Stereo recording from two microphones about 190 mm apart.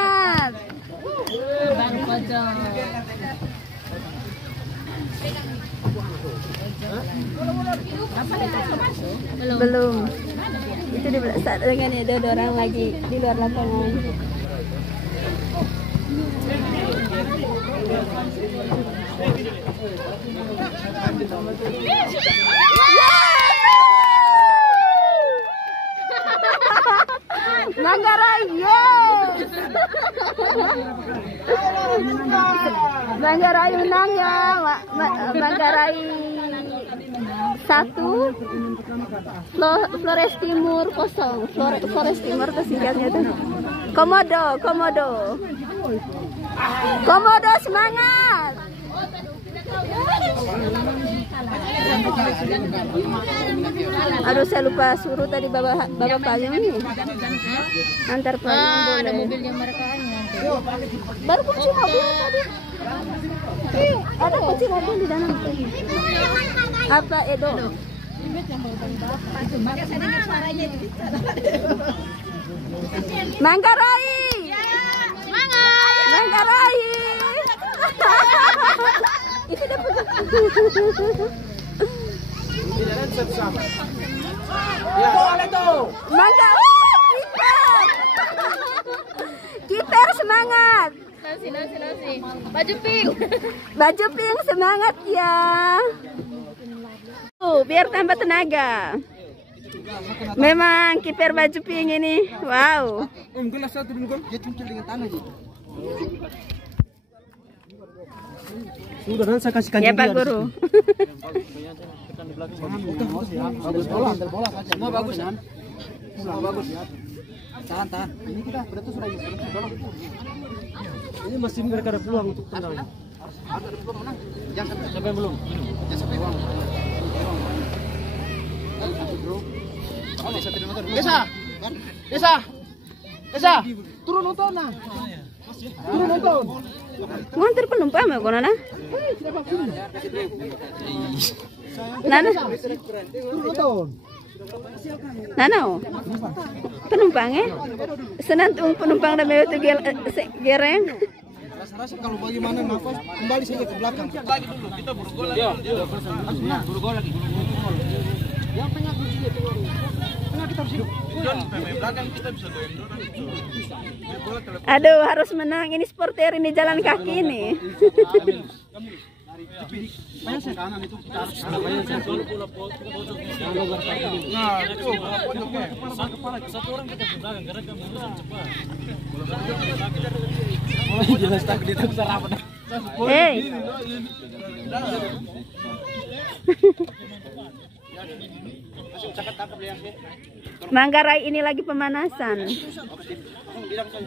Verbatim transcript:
Baru pocong. Belum. Belum. Itu di belakang dengan ada dua orang lagi di luar lapangan. Manggarai, yes. Manggarai menang ya, Manggarai satu, Flores Timur kosong. Flores, Flores Timur itu singkatnya tuh. Komodo, Komodo, Komodo semangat. Aduh, saya lupa suruh tadi bapak bapak payung nih. Antar payung ah, boleh. Ada mobilnya mereka nya. Baru kunci mobil tadi. Ih, ada kunci mobil di dalam. Apa Edo? Manggarai. Semangat. Manggarai. Itu dapat. Ya, boleh tuh. Mangga. Kiper. Kiper semangat. Nasi, nasi, nasi. Baju pink. Baju pink semangat ya. Tuh, biar tambah tenaga. Memang kiper baju pink ini. Wow. Om, gelas satu dulu, Om. Dia cuncul dengan tanah gitu. Sudah, dan saya kasih kancing ya, Pak Guru. Bagus bola, bola saja. Semua bagus kan? Semua bagus. Tahan, tahan. Ini kita berarti sudah ini masih mereka ada peluang untuk menang. Ada peluang menang. Jangan sampai belum. Jangan sampai uang. Desa. Desa. Desa. Turun nonton nah. Turun nonton. Nganter penumpang ya kono nah. Nana. Nana. Penumpangnya senantung penumpang dan mewe tu gereng. Rasa-rasa kalau bagaimana nafas kembali saja ke belakang. Lagi dulu kita buru gol lagi. Buru gol lagi. Yang tengah kunci itu. Tengah kita harus hidup. Belakang kita bisa dorong. Aduh, harus menang. Ini sporter ini jalan kaki ini. Banyak saya kanan itu kita harus banyak saya solo bola pojok. Nah, itu pojoknya. Satu orang kita belakang karena kami harus cepat. Bola jelas tak dia tak sarapan. Hey. Manggarai ini lagi pemanasan.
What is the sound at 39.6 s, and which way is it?
A woman's voice, 20° left (ahead or behind).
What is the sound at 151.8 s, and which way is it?
Speech, 45° left (ahead or behind).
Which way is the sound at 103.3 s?
60° left (ahead or behind).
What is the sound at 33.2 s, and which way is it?
A woman's voice, 15° left (ahead or behind).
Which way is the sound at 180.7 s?
Centre (ahead or behind).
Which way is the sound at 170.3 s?
10° left (ahead or behind).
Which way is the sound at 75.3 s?
70° left (ahead or behind).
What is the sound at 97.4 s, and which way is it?
Speech, 5° right (ahead or behind).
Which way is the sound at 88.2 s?
20° left (ahead or behind).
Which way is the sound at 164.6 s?
Centre (ahead or behind).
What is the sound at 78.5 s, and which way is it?
Snicker, 70° left (ahead or behind).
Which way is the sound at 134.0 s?
30° right (ahead or behind).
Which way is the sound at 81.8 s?
15° left (ahead or behind).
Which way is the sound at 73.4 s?
20° left (ahead or behind).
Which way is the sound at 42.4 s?
15° left (ahead or behind).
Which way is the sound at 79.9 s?
65° left (ahead or behind).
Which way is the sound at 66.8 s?
25° left (ahead or behind).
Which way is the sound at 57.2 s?
60° left (ahead or behind).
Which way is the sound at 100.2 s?
10° left (ahead or behind).